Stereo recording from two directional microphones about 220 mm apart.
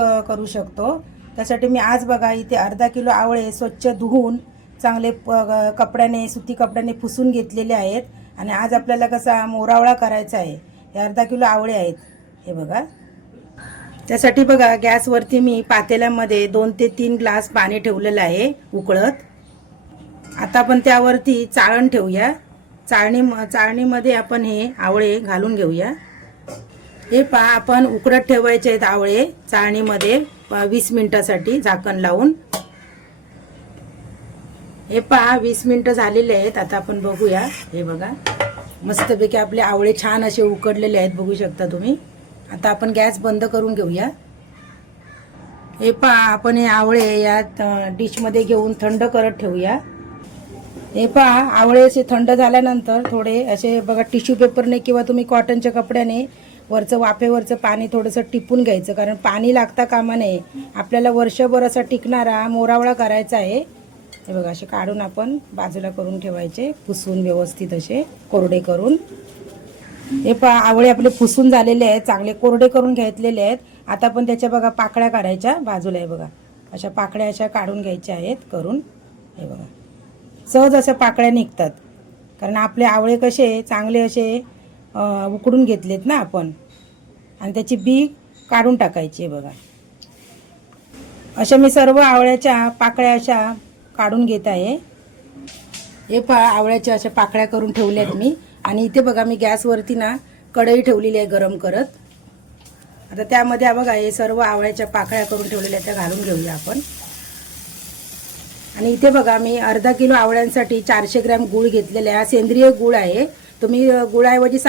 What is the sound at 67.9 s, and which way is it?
Speech, 45° right (ahead or behind).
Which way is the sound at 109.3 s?
45° right (ahead or behind).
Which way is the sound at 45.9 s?
50° right (ahead or behind).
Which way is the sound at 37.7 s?
50° right (ahead or behind).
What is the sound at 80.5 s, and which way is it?
A woman's voice, 35° right (ahead or behind).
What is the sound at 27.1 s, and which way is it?
Speech, 45° right (ahead or behind).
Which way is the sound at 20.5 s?
45° right (ahead or behind).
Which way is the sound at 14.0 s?
45° right (ahead or behind).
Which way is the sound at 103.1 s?
40° right (ahead or behind).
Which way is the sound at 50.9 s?
40° right (ahead or behind).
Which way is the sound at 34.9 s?
50° right (ahead or behind).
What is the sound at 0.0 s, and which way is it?
A woman's voice, 35° right (ahead or behind).